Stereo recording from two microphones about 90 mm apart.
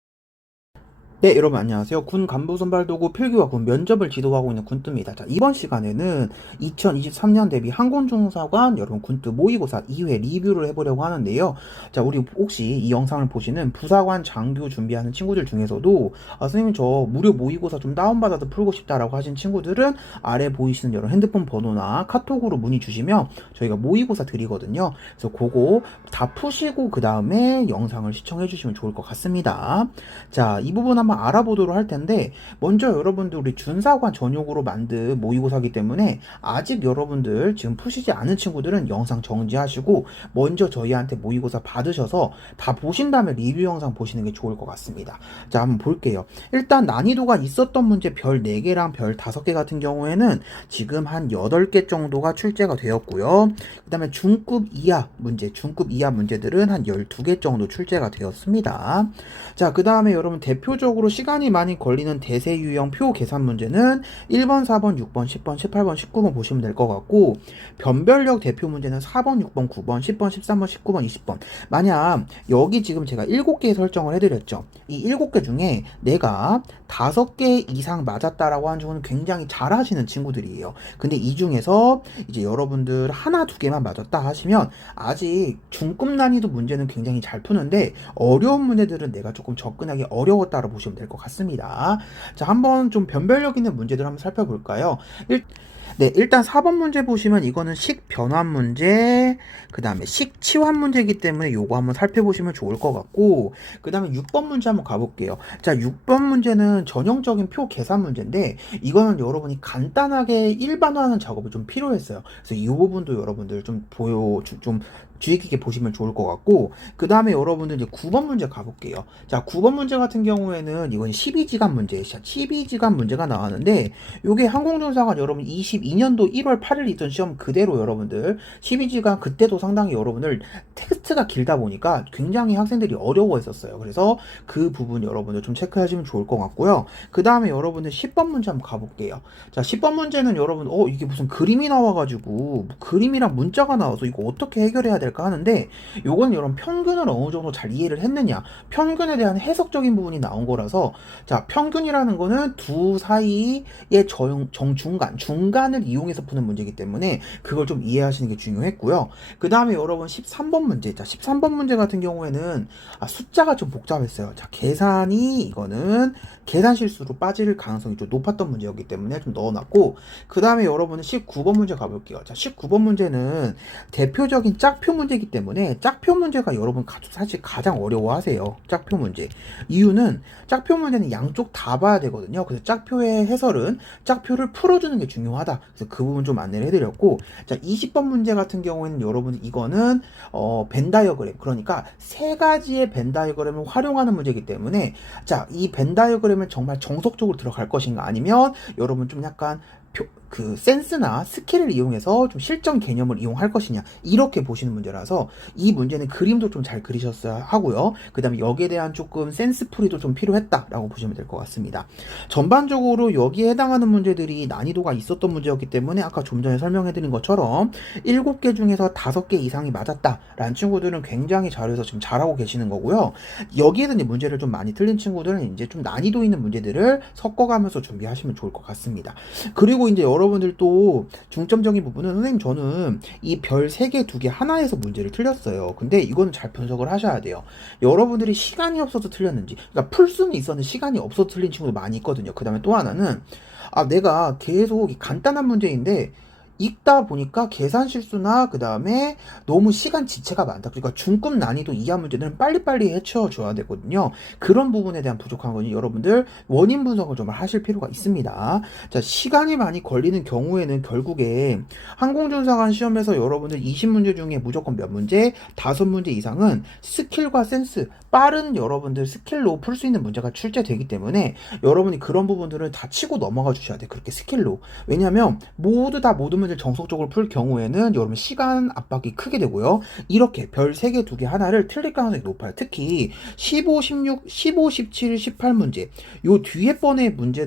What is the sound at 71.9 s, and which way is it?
Speech, 40° left (ahead or behind).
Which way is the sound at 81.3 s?
30° left (ahead or behind).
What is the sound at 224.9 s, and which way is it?
Speech, 15° left (ahead or behind).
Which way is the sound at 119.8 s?
40° left (ahead or behind).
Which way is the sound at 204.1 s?
40° left (ahead or behind).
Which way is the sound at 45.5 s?
35° left (ahead or behind).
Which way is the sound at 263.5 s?
55° left (ahead or behind).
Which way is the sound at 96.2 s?
40° left (ahead or behind).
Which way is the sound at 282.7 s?
60° left (ahead or behind).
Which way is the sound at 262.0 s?
25° left (ahead or behind).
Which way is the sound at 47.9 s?
50° left (ahead or behind).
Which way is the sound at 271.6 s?
30° left (ahead or behind).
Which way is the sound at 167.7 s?
40° left (ahead or behind).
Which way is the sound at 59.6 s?
45° left (ahead or behind).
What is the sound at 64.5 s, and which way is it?
Speech, 25° left (ahead or behind).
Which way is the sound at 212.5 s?
45° left (ahead or behind).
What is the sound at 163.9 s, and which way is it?
Speech, 30° left (ahead or behind).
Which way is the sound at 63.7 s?
35° left (ahead or behind).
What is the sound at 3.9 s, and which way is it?
Speech, 15° left (ahead or behind).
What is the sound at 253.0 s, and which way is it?
Speech, 10° left (ahead or behind).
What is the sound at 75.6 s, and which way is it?
Speech, 45° left (ahead or behind).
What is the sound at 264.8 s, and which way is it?
Speech, 50° left (ahead or behind).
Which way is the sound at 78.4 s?
15° left (ahead or behind).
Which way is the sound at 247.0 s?
30° left (ahead or behind).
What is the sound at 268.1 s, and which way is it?
Speech, 15° left (ahead or behind).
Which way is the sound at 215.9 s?
40° left (ahead or behind).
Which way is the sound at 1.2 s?
30° left (ahead or behind).